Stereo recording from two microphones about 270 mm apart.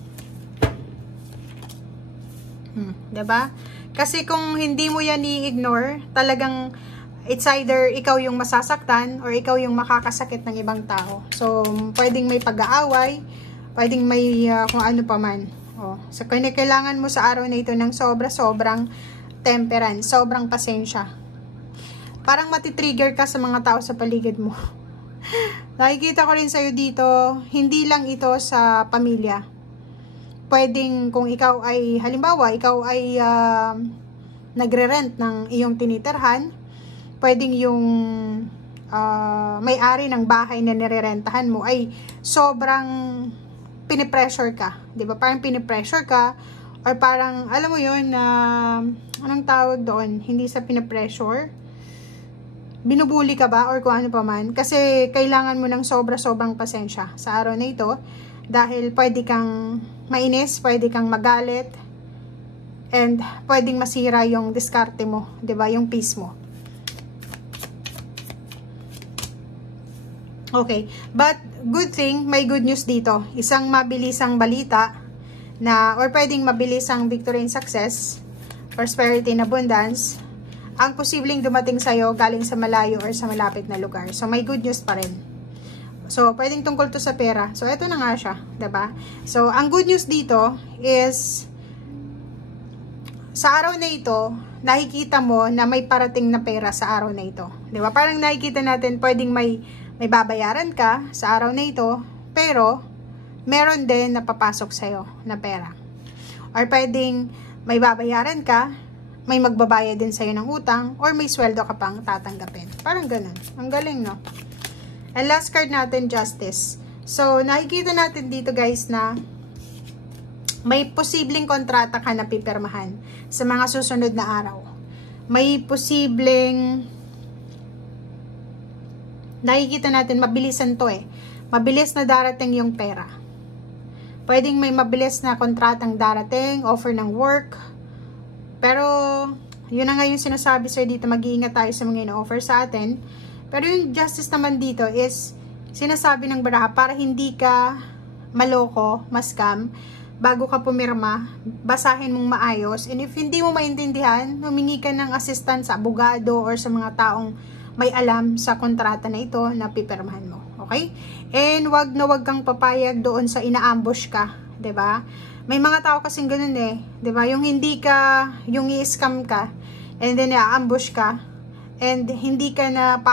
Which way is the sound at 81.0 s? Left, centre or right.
Centre.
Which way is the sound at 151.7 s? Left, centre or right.
Centre.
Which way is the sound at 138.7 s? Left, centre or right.
Centre.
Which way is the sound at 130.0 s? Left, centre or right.
Centre.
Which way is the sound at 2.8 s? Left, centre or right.
Centre.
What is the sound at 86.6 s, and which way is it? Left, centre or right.
A woman's voice, centre.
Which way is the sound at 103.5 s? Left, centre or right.
Centre.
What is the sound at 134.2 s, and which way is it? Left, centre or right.
A woman's voice, centre.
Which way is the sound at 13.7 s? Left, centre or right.
Centre.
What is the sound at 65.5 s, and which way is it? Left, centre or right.
A woman's voice, centre.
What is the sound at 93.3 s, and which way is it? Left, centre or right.
A woman's voice, centre.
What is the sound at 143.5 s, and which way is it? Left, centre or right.
A woman's voice, centre.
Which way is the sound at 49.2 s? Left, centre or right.
Centre.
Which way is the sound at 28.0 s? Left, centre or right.
Centre.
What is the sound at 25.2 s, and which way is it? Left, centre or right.
Gasp, centre.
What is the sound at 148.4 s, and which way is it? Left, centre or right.
A woman's voice, centre.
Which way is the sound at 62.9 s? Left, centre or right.
Centre.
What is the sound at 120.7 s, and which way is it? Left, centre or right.
A woman's voice, centre.